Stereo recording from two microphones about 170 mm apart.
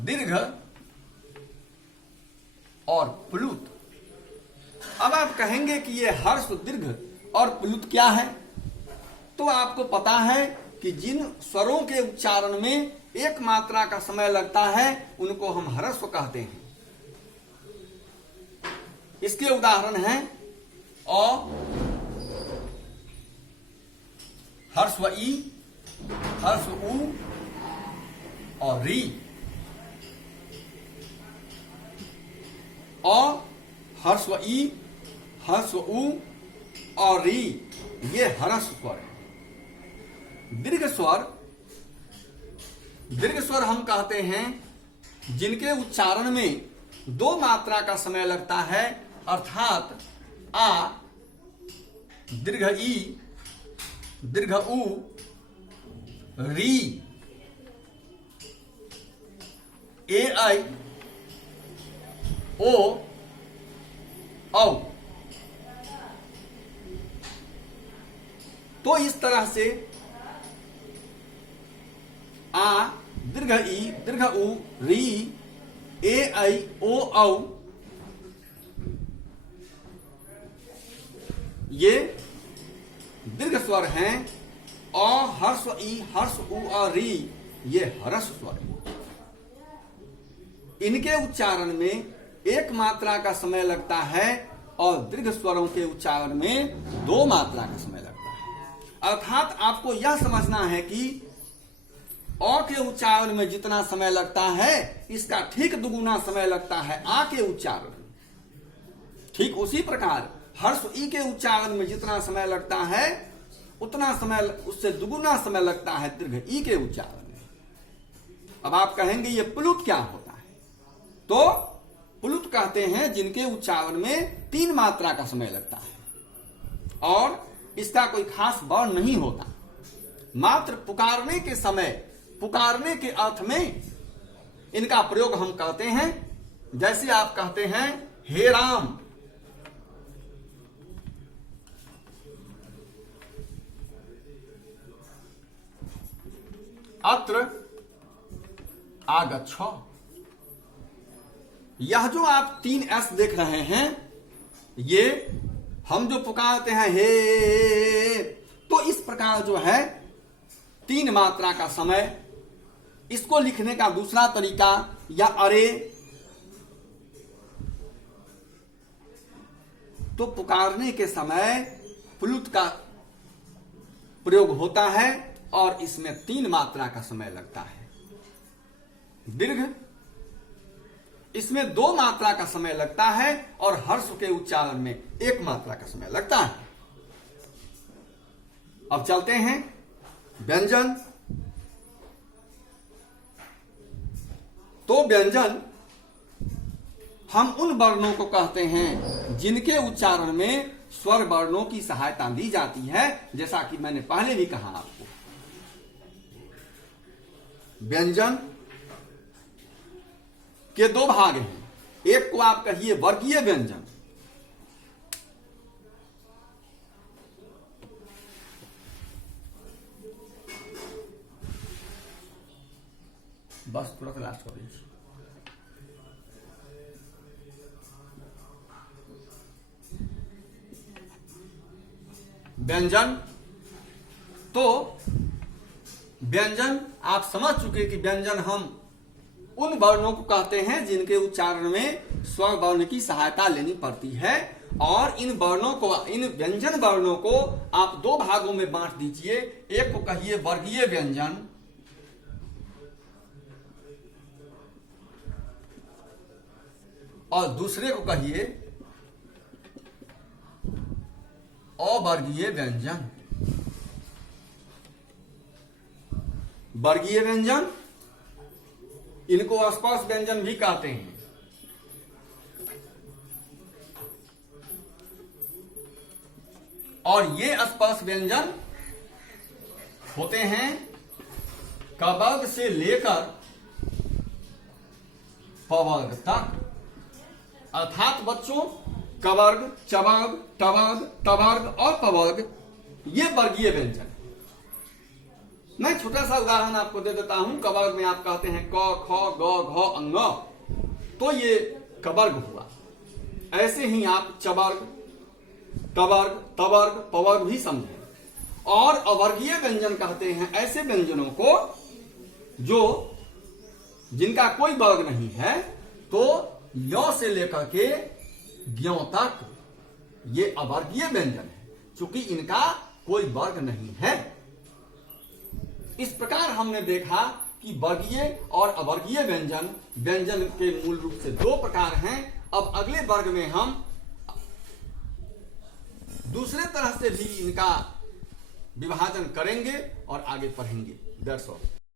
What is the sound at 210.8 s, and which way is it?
A man's voice, 25° left (ahead or behind).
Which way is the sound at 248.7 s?
10° left (ahead or behind).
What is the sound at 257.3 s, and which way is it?
A man's voice, 5° left (ahead or behind).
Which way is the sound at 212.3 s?
30° left (ahead or behind).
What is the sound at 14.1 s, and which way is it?
A woman's voice, 15° left (ahead or behind).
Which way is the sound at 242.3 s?
30° left (ahead or behind).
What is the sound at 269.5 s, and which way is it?
A man's voice, 10° left (ahead or behind).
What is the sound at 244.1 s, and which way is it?
A man's voice, centre (ahead or behind).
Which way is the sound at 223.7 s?
10° left (ahead or behind).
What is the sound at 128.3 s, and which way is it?
A woman's voice, 30° left (ahead or behind).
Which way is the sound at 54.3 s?
Centre (ahead or behind).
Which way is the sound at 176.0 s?
30° left (ahead or behind).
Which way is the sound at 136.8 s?
5° right (ahead or behind).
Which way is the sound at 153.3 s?
35° left (ahead or behind).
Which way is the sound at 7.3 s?
30° left (ahead or behind).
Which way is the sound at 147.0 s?
Centre (ahead or behind).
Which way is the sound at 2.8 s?
5° left (ahead or behind).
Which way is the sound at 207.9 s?
30° left (ahead or behind).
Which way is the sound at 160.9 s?
30° left (ahead or behind).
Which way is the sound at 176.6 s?
Centre (ahead or behind).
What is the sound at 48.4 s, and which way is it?
A man's voice, centre (ahead or behind).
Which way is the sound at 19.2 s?
25° left (ahead or behind).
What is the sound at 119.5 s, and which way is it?
Speech, 30° left (ahead or behind).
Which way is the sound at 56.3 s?
Centre (ahead or behind).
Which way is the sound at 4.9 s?
Centre (ahead or behind).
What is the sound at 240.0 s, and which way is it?
Speech, 30° left (ahead or behind).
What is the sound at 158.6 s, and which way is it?
Speech, 30° left (ahead or behind).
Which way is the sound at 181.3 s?
25° left (ahead or behind).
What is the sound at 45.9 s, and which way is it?
Speech, 25° left (ahead or behind).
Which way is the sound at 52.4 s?
Centre (ahead or behind).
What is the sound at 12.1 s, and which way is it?
A woman's voice, 25° left (ahead or behind).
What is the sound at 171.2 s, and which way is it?
Speech, 25° left (ahead or behind).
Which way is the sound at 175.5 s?
10° left (ahead or behind).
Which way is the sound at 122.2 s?
35° left (ahead or behind).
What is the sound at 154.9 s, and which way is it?
Speech, 30° left (ahead or behind).